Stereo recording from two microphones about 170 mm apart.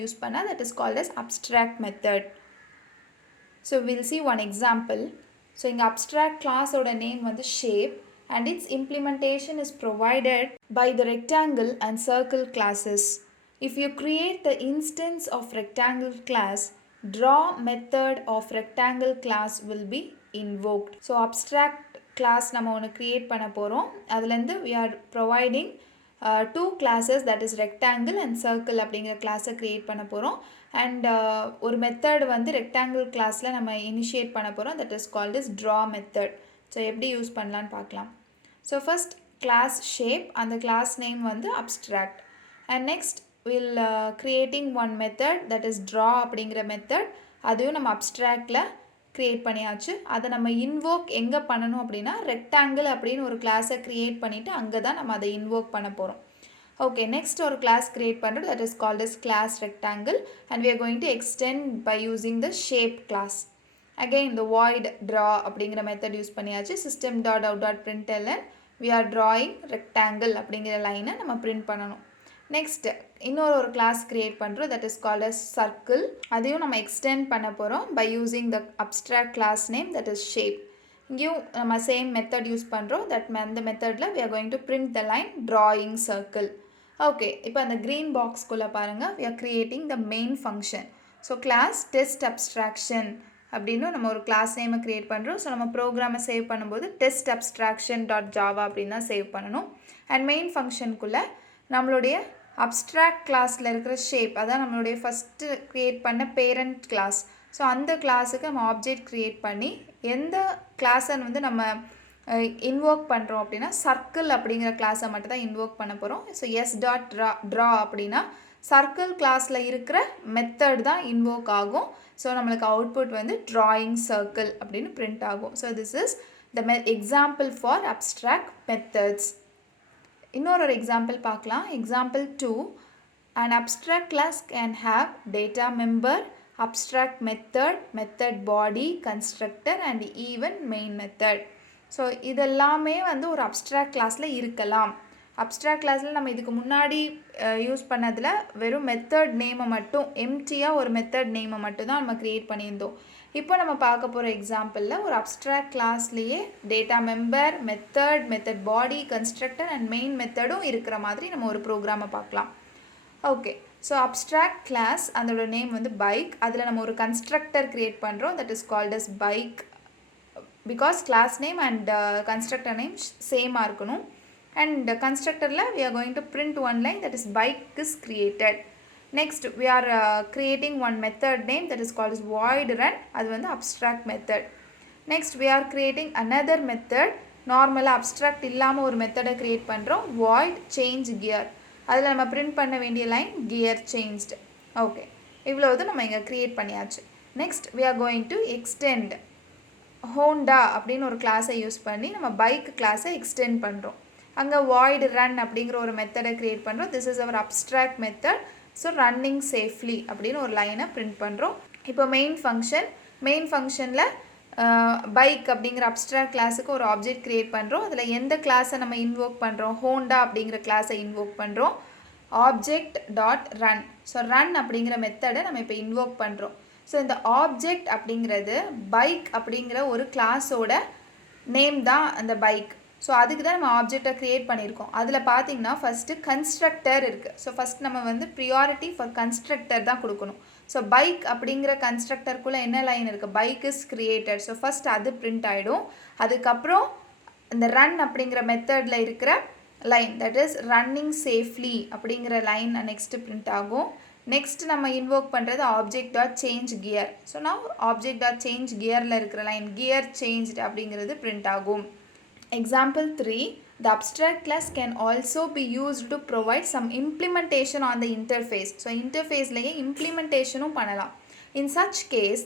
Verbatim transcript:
use panna, that is called as abstract method. So we'll see one example. So in abstract class oda name vandu shape and its implementation is provided by the rectangle and circle classes. If you create the instance of rectangle class, draw method of rectangle class will be invoked. So abstract class நம்ம ஒன்று create பண்ண போகிறோம். அதுலேருந்து we are providing uh, two classes, that is rectangle and circle அப்படிங்கிற கிளாஸை create பண்ண போகிறோம். and uh, ஒரு மெத்தட் வந்து rectangle கிளாஸில் நம்ம initiate பண்ண போகிறோம், that is called as draw method. So எப்படி யூஸ் பண்ணலான்னு பார்க்கலாம். ஸோ ஃபர்ஸ்ட் class shape, அந்த class name வந்து abstract, and next we'll uh, creating one method, that is draw அப்படிங்கிற method. அதையும் நம்ம abstractல create பண்ணியாச்சு. அதை நம்ம invoke எங்கே பண்ணணும் அப்படின்னா rectangle அப்படின்னு ஒரு கிளாஸை create பண்ணிவிட்டு அங்கே தான் நம்ம அதை invoke பண்ண போகிறோம். ஓகே, நெக்ஸ்ட் ஒரு கிளாஸ் create பண்ணுறது, that is called as class rectangle, and we are going to extend by using the shape class. Again the void draw அப்படிங்கிற மெத்தட் யூஸ் பண்ணியாச்சு. system dot out dot println we are drawing rectangle அப்படிங்கிற லைனை நம்ம print பண்ணணும். Next இன்னொரு ஒரு class create பண்ணுறோம், that is called as circle. அதையும் நம்ம extend பண்ண போகிறோம் by using the abstract class name, that is shape. இங்கேயும் நம்ம same method யூஸ் பண்ணுறோம். that அந்த மெத்தடில் we are going to print the line drawing circle. Okay, இப்போ அந்த green boxக்குள்ளே பாருங்கள், we are creating the main function. So class test abstraction அப்படின்னு நம்ம ஒரு கிளாஸ் நேமை க்ரியேட் பண்ணுறோம். ஸோ நம்ம ப்ரோக்ராமை சேவ் பண்ணும்போது test abstraction dot java அப்படின்னு தான் சேவ் பண்ணணும். அண்ட் மெயின் ஃபங்க்ஷனுக்குள்ளே நம்மளுடைய அப்ஸ்ட்ராக்ட் கிளாஸில் இருக்கிற ஷேப், அதான் நம்மளுடைய ஃபஸ்ட்டு க்ரியேட் பண்ண பேரண்ட் கிளாஸ். ஸோ அந்த கிளாஸுக்கு நம்ம ஆப்ஜெக்ட் க்ரியேட் பண்ணி எந்த கிளாஸை வந்து நம்ம இன்வோக் பண்ணுறோம் அப்படின்னா சர்க்கிள் அப்படிங்கிற கிளாஸை மட்டும் தான் இன்வோக் பண்ண போகிறோம். So S dot draw draw அப்படின்னா சர்க்கிள் கிளாஸில் இருக்கிற மெத்தட் தான் இன்வோக் ஆகும். ஸோ நம்மளுக்கு அவுட்புட் வந்து ட்ராயிங் சர்க்கிள் அப்படின்னு பிரிண்ட் ஆகும். ஸோ திஸ் இஸ் த மெ எக்ஸாம்பிள் ஃபார் அப்ஸ்ட்ராக்ட் மெத்தட்ஸ். இன்னொரு ஒரு எக்ஸாம்பிள் பார்க்கலாம். Example two, an abstract class can have data member, abstract method, method body, constructor and even main method. So இதெல்லாமே வந்து ஒரு abstract கிளாஸில் இருக்கலாம். அப்ஸ்ட்ராக்ட் கிளாஸில் நம்ம இதுக்கு முன்னாடி யூஸ் பண்ணதில் வெறும் மெத்தட் நேமை மட்டும், எம்டியாக ஒரு மெத்தட் நேமை மட்டும் தான் நம்ம க்ரியேட் பண்ணியிருந்தோம். இப்போ நம்ம பார்க்க போகிற எக்ஸாம்பிளில் ஒரு abstract கிளாஸ்லேயே data member, method, method body, constructor and main மெத்தடும் இருக்கிற மாதிரி நம்ம ஒரு ப்ரோக்ராமை பார்க்கலாம். ஓகே, ஸோ அப்ஸ்ட்ராக்ட் கிளாஸ் அதோட நேம் வந்து பைக். அதில் நம்ம ஒரு கன்ஸ்ட்ரக்டர் க்ரியேட் பண்ணுறோம், that is called as bike. Because class name and constructor name சேமாக இருக்கணும். And கன்ஸ்ட்ரக்டரில் we are going to print one line, that is bike is created. Next we are uh, creating one method name, that is called as void run. அது வந்து abstract method. Next we are creating another method. நார்மலாக abstract இல்லாமல் ஒரு மெத்தடை create பண்ணுறோம், void change gear. அதில் நம்ம print பண்ண வேண்டிய லைன் gear changed. ஓகே, இவ்வளோது நம்ம இங்கே க்ரியேட் பண்ணியாச்சு. Next we are going to extend Honda அப்படின்னு ஒரு கிளாஸை யூஸ் பண்ணி நம்ம பைக் கிளாஸை எக்ஸ்டெண்ட் பண்ணுறோம். அங்கே void run அப்படிங்கிற ஒரு மெத்தடை க்ரியேட் பண்ணுறோம். This is our abstract method. So running safely அப்படின்னு ஒரு லைனை பிரிண்ட் பண்ணுறோம். இப்போ மெயின் ஃபங்க்ஷன், மெயின் ஃபங்க்ஷனில் பைக் அப்படிங்கிற அப்ஸ்ட்ராக்ட் கிளாஸுக்கு ஒரு ஆப்ஜெக்ட் க்ரியேட் பண்ணுறோம். அதில் எந்த கிளாஸை நம்ம இன்வோக் பண்ணுறோம், ஹோண்டா அப்படிங்கிற கிளாஸை இன்வோக் பண்ணுறோம். Object dot run, so run அப்படிங்கிற மெத்தடை நம்ம இப்போ இன்வோக் பண்ணுறோம். ஸோ இந்த ஆப்ஜெக்ட் அப்படிங்கிறது பைக் அப்படிங்கிற ஒரு கிளாஸோட நேம் தான் அந்த பைக். ஸோ அதுக்கு தான் நம்ம ஆப்ஜெக்டை க்ரியேட் பண்ணியிருக்கோம். அதில் பார்த்திங்கன்னா ஃபஸ்ட்டு கன்ஸ்ட்ரக்டர் இருக்குது. ஸோ ஃபஸ்ட் நம்ம வந்து ப்ரியாரிட்டி ஃபார் கன்ஸ்ட்ரக்டர் தான் கொடுக்கணும். ஸோ பைக் அப்படிங்கிற கன்ஸ்ட்ரக்டருக்குள்ளே என்ன லைன் இருக்குது, bike is created. So first அது பிரிண்ட் ஆகிடும். அதுக்கப்புறம் இந்த ரன் அப்படிங்கிற மெத்தடில் இருக்கிற line, that is running safely அப்படிங்கிற லைன் நெக்ஸ்ட்டு பிரிண்ட் ஆகும். நெக்ஸ்ட் நம்ம இன்வோக் பண்ணுறது object dot change gear. So நான் ஆப்ஜெக்ட் டாட் சேஞ்ச் கியரில் இருக்கிற லைன் கியர் சேஞ்ச் அப்படிங்கிறது பிரிண்ட் ஆகும். Example three, the abstract class can also be used to provide some implementation on the interface. So interface laye implementation um pannalam. In such case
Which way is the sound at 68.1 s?
25° left (ahead or behind).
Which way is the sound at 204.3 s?
20° left (ahead or behind).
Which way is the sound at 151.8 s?
30° left (ahead or behind).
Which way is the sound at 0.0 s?
25° left (ahead or behind).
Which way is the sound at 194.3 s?
20° left (ahead or behind).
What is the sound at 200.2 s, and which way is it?
A woman's voice, 20° left (ahead or behind).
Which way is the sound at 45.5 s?
30° left (ahead or behind).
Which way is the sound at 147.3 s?
15° left (ahead or behind).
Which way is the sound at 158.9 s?
25° left (ahead or behind).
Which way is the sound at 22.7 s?
35° left (ahead or behind).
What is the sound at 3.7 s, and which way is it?
A woman's voice, 30° left (ahead or behind).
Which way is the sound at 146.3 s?
35° left (ahead or behind).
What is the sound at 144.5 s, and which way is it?
A woman's voice, 30° left (ahead or behind).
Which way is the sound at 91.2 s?
20° left (ahead or behind).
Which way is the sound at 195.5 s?
20° left (ahead or behind).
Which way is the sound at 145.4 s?
20° left (ahead or behind).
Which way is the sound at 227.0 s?
20° left (ahead or behind).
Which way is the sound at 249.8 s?
25° left (ahead or behind).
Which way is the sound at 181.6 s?
15° left (ahead or behind).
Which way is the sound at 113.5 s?
20° left (ahead or behind).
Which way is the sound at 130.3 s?
20° left (ahead or behind).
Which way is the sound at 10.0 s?
40° left (ahead or behind).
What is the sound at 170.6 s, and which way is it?
A woman's voice, 20° left (ahead or behind).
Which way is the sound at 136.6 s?
20° left (ahead or behind).